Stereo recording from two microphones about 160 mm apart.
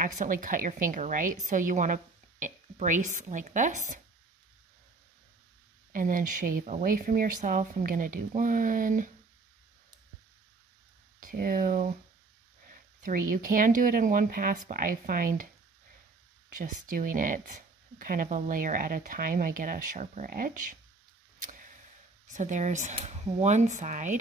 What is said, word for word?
accidentally cut your finger, right? So you want to brace like this. And then shave away from yourself. I'm going to do one, two, three. You can do it in one pass, but I find just doing it kind of a layer at a time, I get a sharper edge. So there's one side.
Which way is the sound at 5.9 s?
60° right (ahead or behind).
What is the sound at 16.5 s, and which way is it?
Speech, 55° right (ahead or behind).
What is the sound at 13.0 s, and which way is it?
Speech, 60° right (ahead or behind).